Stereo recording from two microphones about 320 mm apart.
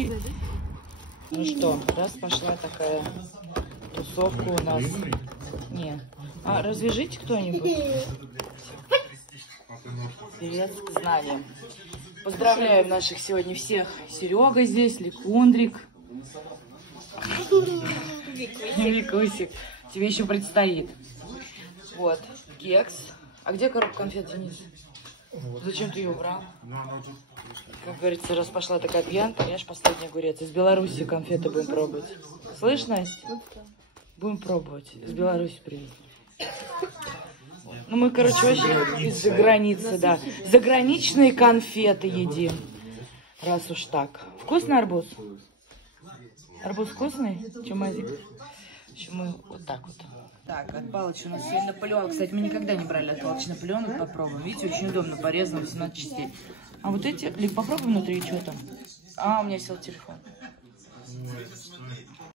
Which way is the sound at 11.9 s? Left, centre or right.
Centre.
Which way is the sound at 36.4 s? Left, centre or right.
Centre.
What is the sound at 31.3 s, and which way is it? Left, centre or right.
Speech, left.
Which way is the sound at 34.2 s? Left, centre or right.
Left.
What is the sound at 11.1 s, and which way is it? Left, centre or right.
Speech, left.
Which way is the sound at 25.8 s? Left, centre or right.
Left.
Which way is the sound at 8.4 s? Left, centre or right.
Centre.